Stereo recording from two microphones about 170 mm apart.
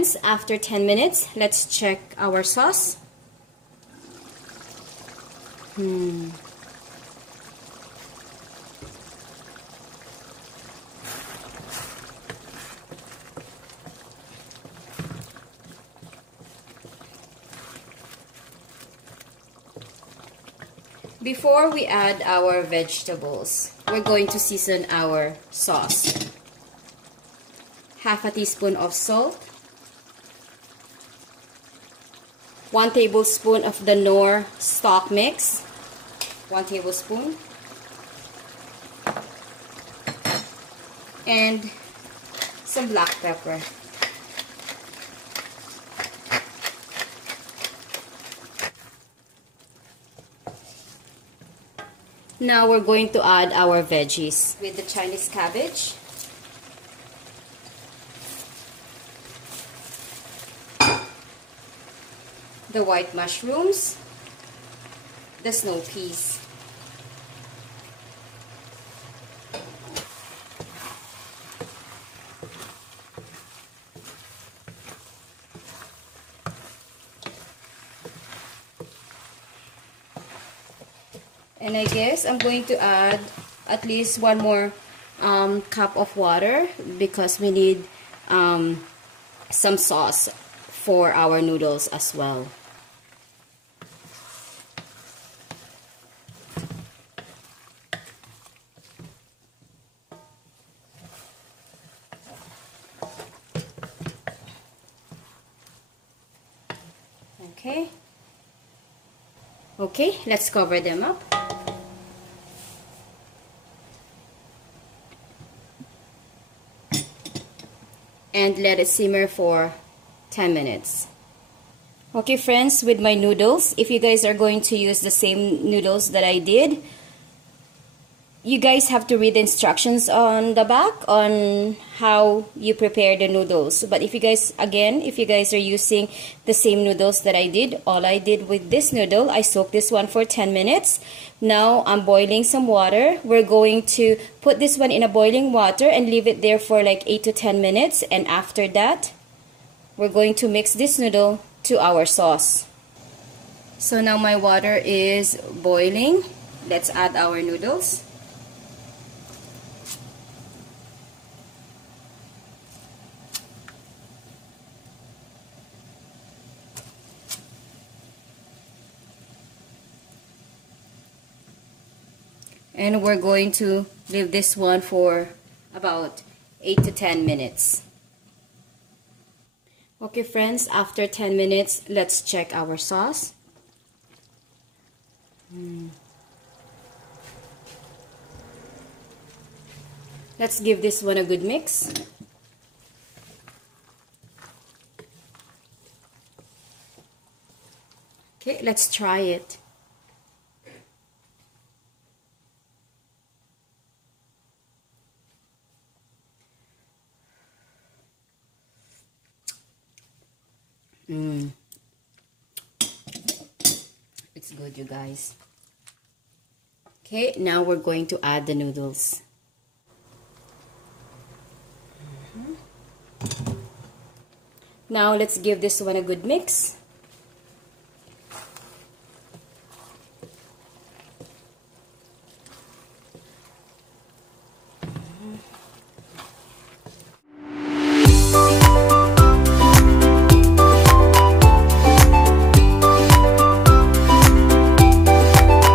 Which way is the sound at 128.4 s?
35° right (ahead or behind).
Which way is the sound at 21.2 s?
60° left (ahead or behind).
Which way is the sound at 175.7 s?
70° right (ahead or behind).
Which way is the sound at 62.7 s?
60° left (ahead or behind).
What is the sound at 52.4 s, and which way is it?
Speech, 60° left (ahead or behind).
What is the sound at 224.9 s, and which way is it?
A woman's voice, 30° left (ahead or behind).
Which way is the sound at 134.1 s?
40° right (ahead or behind).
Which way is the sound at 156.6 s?
55° right (ahead or behind).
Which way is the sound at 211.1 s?
60° left (ahead or behind).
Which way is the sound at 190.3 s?
45° left (ahead or behind).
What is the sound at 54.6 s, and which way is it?
A woman's voice, 50° left (ahead or behind).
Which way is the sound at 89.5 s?
40° left (ahead or behind).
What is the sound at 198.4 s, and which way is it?
A woman's voice, 65° left (ahead or behind).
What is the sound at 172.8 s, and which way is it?
A woman's voice, 65° right (ahead or behind).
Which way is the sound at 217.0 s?
60° left (ahead or behind).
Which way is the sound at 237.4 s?
Centre (ahead or behind).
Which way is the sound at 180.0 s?
40° left (ahead or behind).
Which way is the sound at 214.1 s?
60° left (ahead or behind).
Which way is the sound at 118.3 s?
65° left (ahead or behind).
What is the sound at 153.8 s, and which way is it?
A woman's voice, 60° right (ahead or behind).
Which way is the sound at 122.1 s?
35° right (ahead or behind).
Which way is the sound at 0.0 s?
40° left (ahead or behind).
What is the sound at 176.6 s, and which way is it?
A woman's voice, 55° right (ahead or behind).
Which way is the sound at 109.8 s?
40° left (ahead or behind).